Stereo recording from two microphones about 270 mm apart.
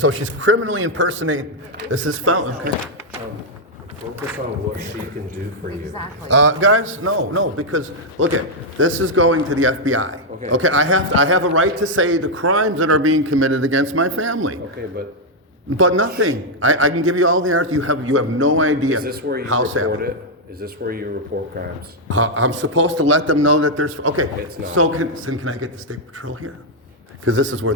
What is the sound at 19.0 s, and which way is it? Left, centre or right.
Speech, right.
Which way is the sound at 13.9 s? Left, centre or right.
Right.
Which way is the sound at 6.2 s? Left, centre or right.
Right.